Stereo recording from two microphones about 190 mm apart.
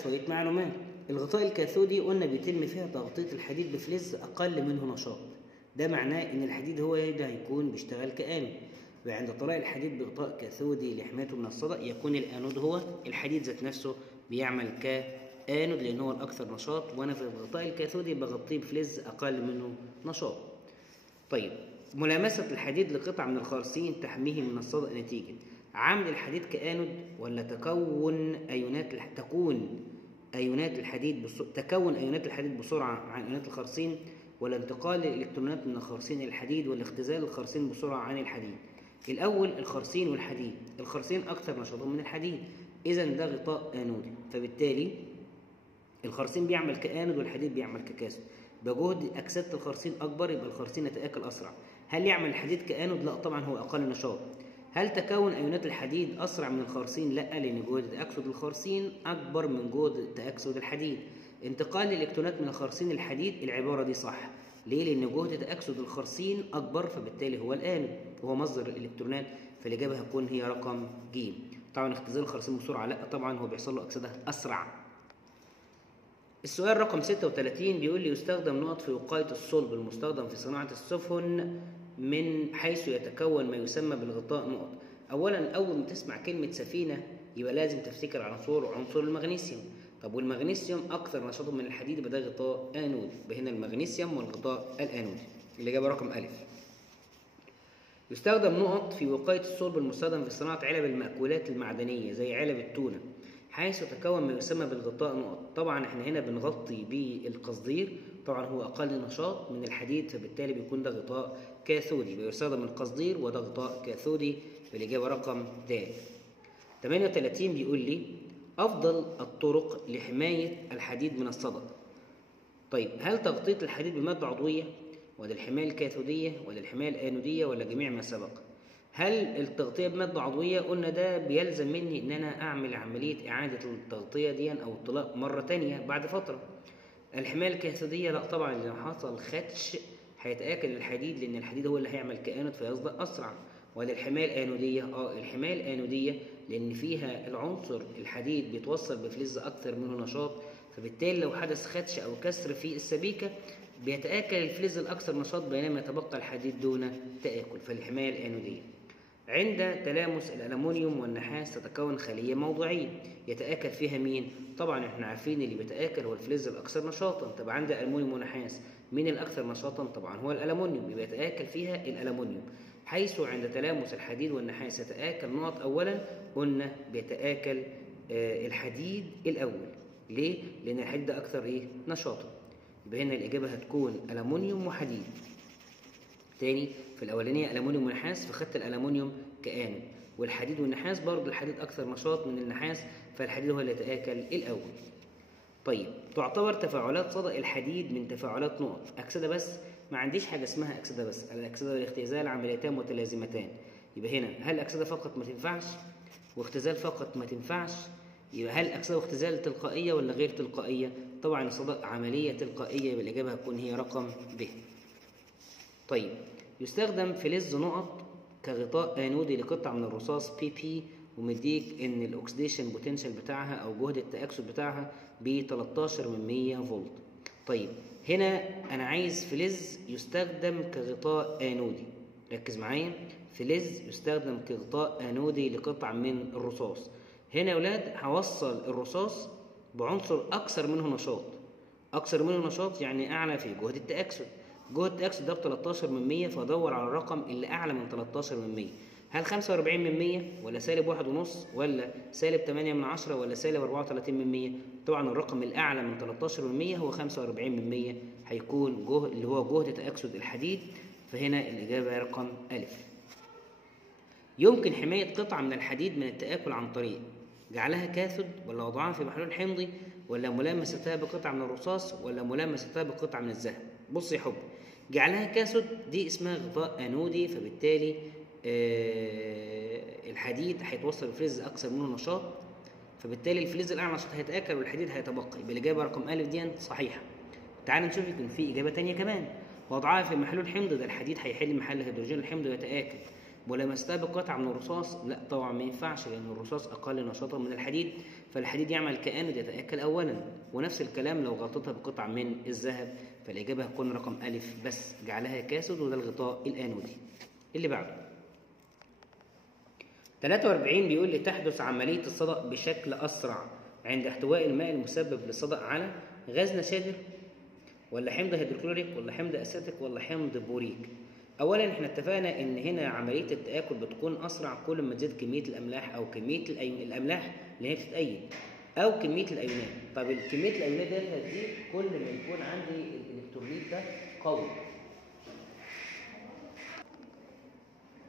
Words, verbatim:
شوية معلومات. الغطاء الكاثودي قلنا بيتم فيها تغطية الحديد بفلز أقل منه نشاط، ده معناه إن الحديد هو ده هيكون بيشتغل كآنود، وعند طلاء الحديد بغطاء كاثودي لحمايته من الصدأ يكون الآنود هو الحديد ذات نفسه بيعمل كآنود لأن هو الأكثر نشاط، وأنا في الغطاء الكاثودي بغطيه بفلز أقل منه نشاط. طيب ملامسة الحديد لقطع من الخرسين تحميه من الصدأ نتيجة عمل الحديد كآنود ولا تكون أيونات تكون أيونات الحديد بس... تكون أيونات الحديد بسرعة عن أيونات الخرسين، ولا انتقال الإلكترونات من الخرسين إلى الحديد، ولا اختزال الخرسين بسرعة عن الحديد. الأول الخرسين والحديد، الخرسين أكثر نشاطا من الحديد، إذا ده غطاء آنودي، فبالتالي الخرسين بيعمل كآنود والحديد بيعمل ككاثود، بجهد أكسدة الخرسين أكبر يبقى الخرسين يتآكل أسرع. هل يعمل الحديد كآنود؟ لا طبعا، هو أقل نشاط. هل تكون أيونات الحديد أسرع من الخرسين؟ لا، لأن جهد تأكسد الخرسين أكبر من جهد تأكسد الحديد. انتقال الإلكترونات من الخرسين للحديد، العبارة دي صح. ليه؟ لأن جهد تأكسد الخرسين أكبر، فبالتالي هو الآنود، هو مصدر الإلكترونات، فالإجابة هتكون هي رقم ج. طبعا اختزال الخرسين بسرعة لا طبعا، هو بيحصل له أكسدة أسرع. السؤال رقم ستة وثلاثين بيقول لي يستخدم نقط في وقاية الصلب المستخدم في صناعة السفن من حيث يتكون ما يسمى بالغطاء نقط. أولا أول ما تسمع كلمة سفينة يبقى لازم تفتكر عنصر عنصر المغنيسيوم. طب والمغنيسيوم أكثر نشاطا من الحديد يبقى ده غطاء آنودي، يبقى هنا المغنيسيوم والغطاء الآنودي. الإجابة رقم ألف. يستخدم نقط في وقاية الصلب المستخدم في صناعة علب المأكولات المعدنية زي علب التونة حيث يتكون ما يسمى بالغطاء نقط. طبعا احنا هنا بنغطي بالقصدير، طبعا هو أقل نشاط من الحديد فبالتالي بيكون ده غطاء كاثودي، بيستخدم القصدير وده غطاء كاثودي، بالإجابة رقم د. ثمانية وثلاثين بيقول لي أفضل الطرق لحماية الحديد من الصدأ. طيب هل تغطية الحديد بمادة عضوية ولا الحماية الكاثودية ولا الحماية الآنودية ولا جميع ما سبق؟ هل التغطية بمادة عضوية؟ قلنا ده بيلزم مني إن أنا أعمل عملية إعادة التغطية دي أو الطلاء مرة تانية بعد فترة. الحماية الكاثودية لا طبعا، لو حصل خدش هيتآكل الحديد لأن الحديد هو اللي هيعمل كآنود فيصدأ أسرع. ولا الحماية الآنودية؟ اه الحماية الآنودية لأن فيها العنصر الحديد بيتوصل بفلز أكثر منه نشاط، فبالتالي لو حدث خدش أو كسر في السبيكة بيتآكل الفلز الأكثر نشاط بينما يتبقى الحديد دون تآكل، فالحماية الآنودية. عند تلامس الألمنيوم والنحاس تتكون خلية موضعية يتآكل فيها مين؟ طبعا احنا عارفين اللي بيتآكل هو الفلز الأكثر نشاطا. طب عند ألمنيوم ونحاس مين الأكثر نشاطا؟ طبعا هو الألمنيوم، يبقى يتآكل فيها الألمنيوم. حيث عند تلامس الحديد والنحاس يتآكل نقط أولا، قلنا بيتآكل آه الحديد الأول. ليه؟ لأن الحديد ده أكثر إيه؟ نشاطا. يبقى هنا الإجابة هتكون ألمنيوم وحديد. تاني في الاولانيه الومنيوم ونحاس فخدت الالومنيوم كانود، والحديد والنحاس برضه الحديد اكثر نشاط من النحاس فالحديد هو اللي يتآكل الاول. طيب تعتبر تفاعلات صدأ الحديد من تفاعلات نقط اكسده بس؟ ما عنديش حاجه اسمها اكسده بس، الاكسده والاختزال عمليتان متلازمتان. يبقى هنا هل اكسده فقط ما تنفعش واختزال فقط ما تنفعش؟ يبقى هل اكسده واختزال تلقائيه ولا غير تلقائيه؟ طبعا الصدأ عمليه تلقائيه، يبقى الاجابه هتكون هي رقم ب. طيب يستخدم فلز نقط كغطاء انودي لقطع من الرصاص بي بي، ومديك ان الاكسديشن بوتنشال بتاعها او جهد التاكسد بتاعها ب تلتاشر من مية فولت. طيب هنا انا عايز فلز يستخدم كغطاء انودي، ركز معايا، فلز يستخدم كغطاء انودي لقطع من الرصاص. هنا يا اولاد هوصل الرصاص بعنصر اكثر منه نشاط، اكثر منه نشاط يعني اعلى في جهد التاكسد، جهد التاكسد ده ب تلتاشر من مية، فادور على الرقم اللي اعلى من تلتاشر من مية. هل خمسة واربعين من مية ولا سالب واحد ونص ولا سالب تمانية من عشرة ولا سالب اربعة وتلاتين من مية؟ طبعا الرقم الاعلى من تلتاشر من مية هو خمسة واربعين من مية، هيكون جهد اللي هو جهد تاكسد الحديد، فهنا الاجابه رقم الف. يمكن حمايه قطعه من الحديد من التآكل عن طريق جعلها كاثود ولا وضعها في محلول حمضي ولا ملامستها بقطعه من الرصاص ولا ملامستها بقطعه من الذهب. بص يا حب، جعلها كاثود دي اسمها غطاء انودي، فبالتالي آه الحديد هيتوصل بفلز اكثر منه نشاط، فبالتالي الفلز الاعلى نشاط هيتآكل والحديد هيتبقى، يبقى الاجابه رقم الف دي صحيحه. تعال نشوف يكون في اجابه ثانيه كمان، وضعها في محلول حمض، ده الحديد هيحل محل هيدروجين الحمض ويتآكل. ولمستها بقطعه من الرصاص، لا طبعا ما ينفعش لان الرصاص اقل نشاطا من الحديد، فالحديد يعمل كانود يتآكل اولا، ونفس الكلام لو غطيتها بقطعه من الذهب، فالاجابه هتكون رقم الف بس، جعلها كاثود وده الغطاء الانودي. اللي بعده تلاتة واربعين بيقول لي تحدث عمليه الصدأ بشكل اسرع عند احتواء الماء المسبب للصدأ على غاز نشادر ولا حمض هيدروكلوريك ولا حمض اسيتيك ولا حمض بوريك. اولا احنا اتفقنا ان هنا عمليه التآكل بتكون اسرع كل ما تزيد كميه الاملاح او كميه الاملاح اللي هي بتتأيد او كميه الايونات. طب كميه الايونات دي هتزيد كل ما يكون عندي الالكتروليت ده قوي.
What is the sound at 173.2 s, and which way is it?
A man's voice, 5° left (ahead or behind).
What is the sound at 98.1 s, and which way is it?
A man's voice, 5° left (ahead or behind).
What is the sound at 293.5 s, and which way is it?
A man's voice, 5° left (ahead or behind).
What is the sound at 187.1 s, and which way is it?
A man's voice, 10° left (ahead or behind).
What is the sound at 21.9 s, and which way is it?
A man's voice, 5° left (ahead or behind).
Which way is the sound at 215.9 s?
Centre (ahead or behind).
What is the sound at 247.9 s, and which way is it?
A man's voice, centre (ahead or behind).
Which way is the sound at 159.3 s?
5° left (ahead or behind).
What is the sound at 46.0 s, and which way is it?
A man's voice, 10° left (ahead or behind).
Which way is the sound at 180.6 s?
10° left (ahead or behind).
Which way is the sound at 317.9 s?
5° left (ahead or behind).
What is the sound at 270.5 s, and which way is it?
A man's voice, centre (ahead or behind).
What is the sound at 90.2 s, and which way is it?
A man's voice, 5° left (ahead or behind).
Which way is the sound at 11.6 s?
5° left (ahead or behind).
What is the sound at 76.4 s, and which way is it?
A man's voice, centre (ahead or behind).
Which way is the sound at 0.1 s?
15° left (ahead or behind).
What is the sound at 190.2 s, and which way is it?
A man's voice, 10° left (ahead or behind).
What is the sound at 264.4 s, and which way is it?
A man's voice, 10° left (ahead or behind).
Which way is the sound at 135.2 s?
5° left (ahead or behind).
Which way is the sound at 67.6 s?
15° left (ahead or behind).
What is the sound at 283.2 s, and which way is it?
A man's voice, centre (ahead or behind).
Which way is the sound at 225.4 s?
5° left (ahead or behind).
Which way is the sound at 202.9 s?
10° left (ahead or behind).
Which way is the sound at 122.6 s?
5° left (ahead or behind).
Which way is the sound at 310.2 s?
10° left (ahead or behind).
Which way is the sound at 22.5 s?
5° left (ahead or behind).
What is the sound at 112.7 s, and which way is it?
A man's voice, 5° left (ahead or behind).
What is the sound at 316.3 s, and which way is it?
A man's voice, 5° left (ahead or behind).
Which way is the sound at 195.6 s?
5° left (ahead or behind).